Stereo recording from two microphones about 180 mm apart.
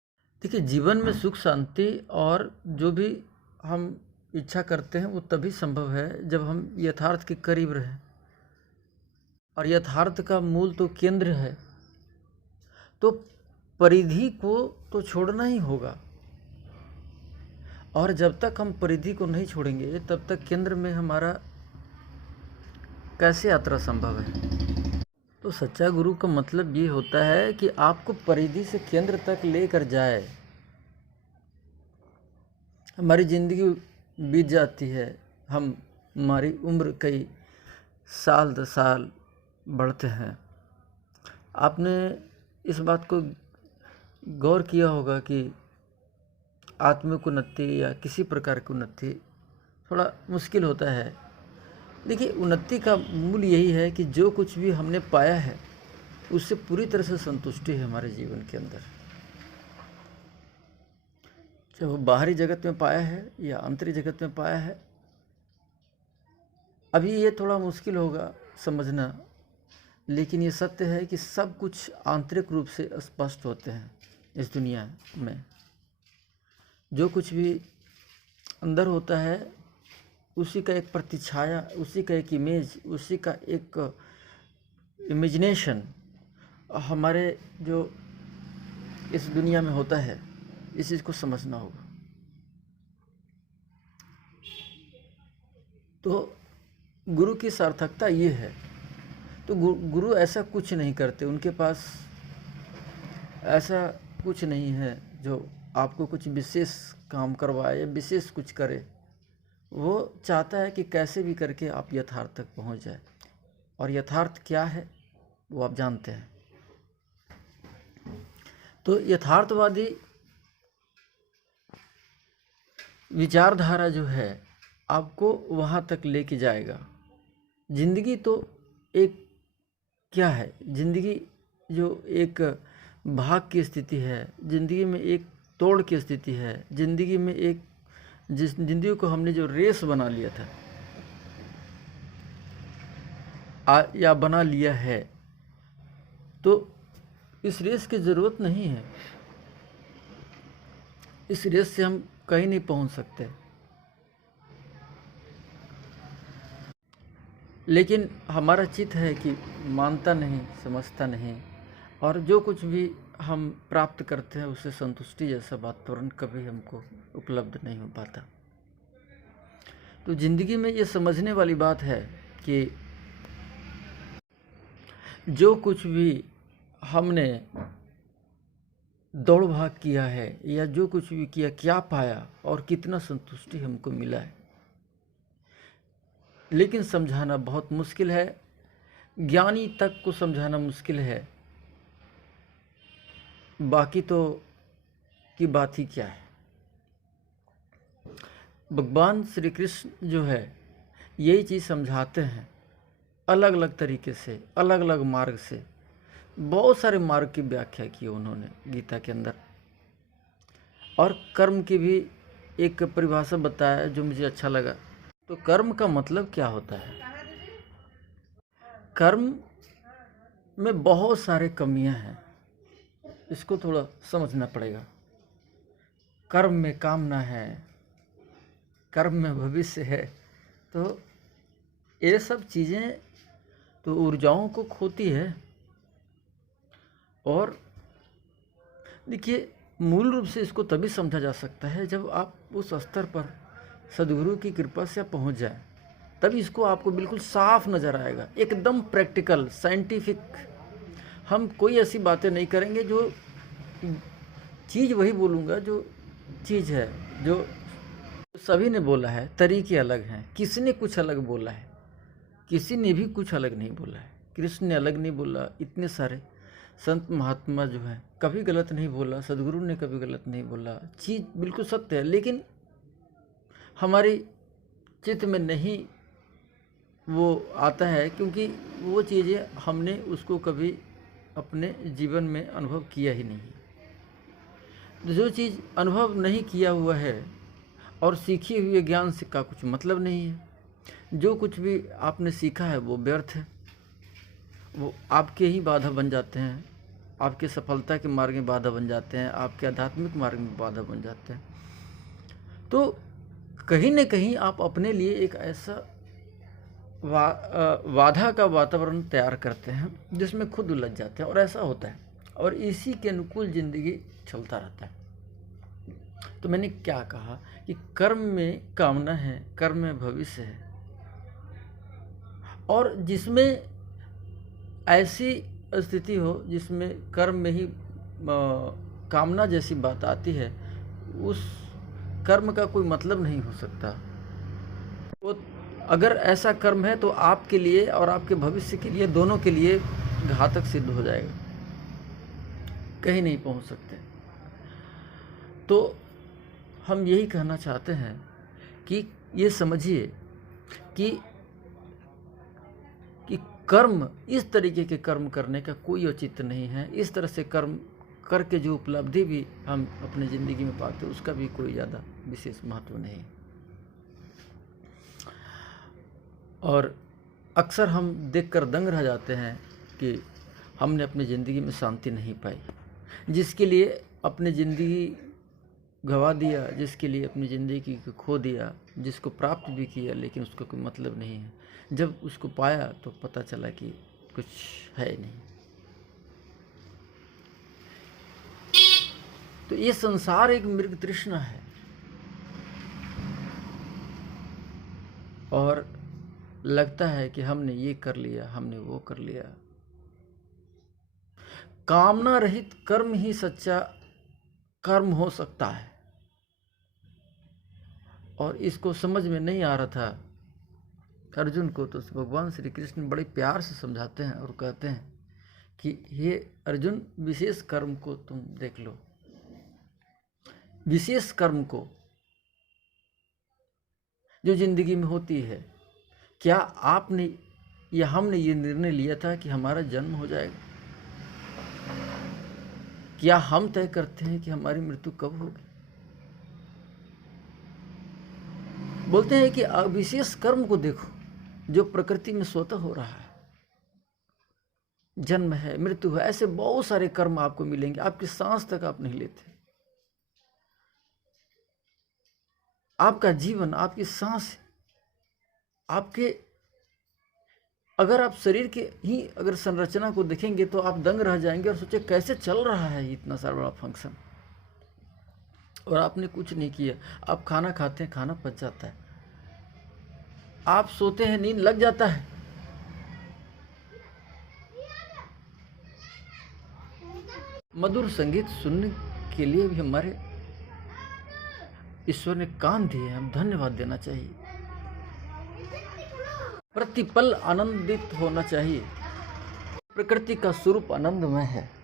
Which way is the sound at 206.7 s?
25° right (ahead or behind).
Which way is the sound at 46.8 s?
45° right (ahead or behind).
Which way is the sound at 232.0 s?
45° right (ahead or behind).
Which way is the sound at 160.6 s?
30° right (ahead or behind).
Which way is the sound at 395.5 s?
35° right (ahead or behind).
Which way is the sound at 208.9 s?
45° right (ahead or behind).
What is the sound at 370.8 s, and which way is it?
Speech, 30° right (ahead or behind).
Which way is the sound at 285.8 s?
35° right (ahead or behind).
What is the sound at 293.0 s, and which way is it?
Speech, 40° right (ahead or behind).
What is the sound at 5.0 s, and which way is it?
Speech, 30° right (ahead or behind).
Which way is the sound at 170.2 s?
30° right (ahead or behind).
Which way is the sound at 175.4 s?
45° right (ahead or behind).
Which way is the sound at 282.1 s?
35° right (ahead or behind).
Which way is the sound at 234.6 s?
55° right (ahead or behind).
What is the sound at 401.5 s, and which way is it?
Speech, 30° right (ahead or behind).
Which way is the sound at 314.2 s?
30° right (ahead or behind).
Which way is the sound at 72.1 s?
25° right (ahead or behind).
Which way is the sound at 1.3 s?
25° right (ahead or behind).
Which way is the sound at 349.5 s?
40° right (ahead or behind).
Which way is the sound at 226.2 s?
40° right (ahead or behind).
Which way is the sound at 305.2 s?
30° right (ahead or behind).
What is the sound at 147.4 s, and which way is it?
Speech, 20° right (ahead or behind).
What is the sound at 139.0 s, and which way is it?
Speech, 45° right (ahead or behind).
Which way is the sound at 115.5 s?
35° right (ahead or behind).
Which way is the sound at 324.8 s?
35° right (ahead or behind).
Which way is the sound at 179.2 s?
35° right (ahead or behind).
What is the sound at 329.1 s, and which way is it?
Speech, 30° right (ahead or behind).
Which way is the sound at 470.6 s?
30° right (ahead or behind).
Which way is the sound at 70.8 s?
20° right (ahead or behind).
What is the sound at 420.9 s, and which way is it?
Speech, 30° right (ahead or behind).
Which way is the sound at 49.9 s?
30° right (ahead or behind).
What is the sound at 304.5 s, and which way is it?
Speech, 50° right (ahead or behind).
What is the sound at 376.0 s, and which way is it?
Speech, 35° right (ahead or behind).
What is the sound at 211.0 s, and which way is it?
Speech, 40° right (ahead or behind).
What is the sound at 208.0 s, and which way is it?
Speech, 55° right (ahead or behind).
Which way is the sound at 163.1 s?
45° right (ahead or behind).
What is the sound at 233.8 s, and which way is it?
Speech, 55° right (ahead or behind).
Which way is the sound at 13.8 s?
30° right (ahead or behind).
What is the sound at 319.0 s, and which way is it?
Speech, 35° right (ahead or behind).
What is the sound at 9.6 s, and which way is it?
Speech, 35° right (ahead or behind).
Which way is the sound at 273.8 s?
35° right (ahead or behind).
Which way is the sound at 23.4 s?
45° right (ahead or behind).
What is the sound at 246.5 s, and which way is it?
Speech, 40° right (ahead or behind).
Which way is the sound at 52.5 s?
25° right (ahead or behind).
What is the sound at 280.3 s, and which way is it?
Speech, 60° right (ahead or behind).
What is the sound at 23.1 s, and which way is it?
Speech, 40° right (ahead or behind).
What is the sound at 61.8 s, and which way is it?
A man's voice, 50° right (ahead or behind).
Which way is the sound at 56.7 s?
35° right (ahead or behind).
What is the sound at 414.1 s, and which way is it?
Speech, 35° right (ahead or behind).